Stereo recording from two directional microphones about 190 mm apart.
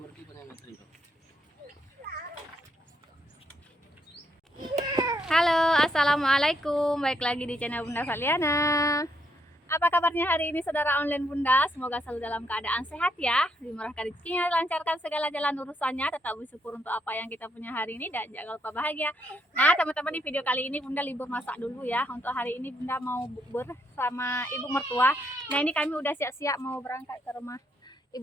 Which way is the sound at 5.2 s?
Centre (ahead or behind).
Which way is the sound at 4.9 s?
20° right (ahead or behind).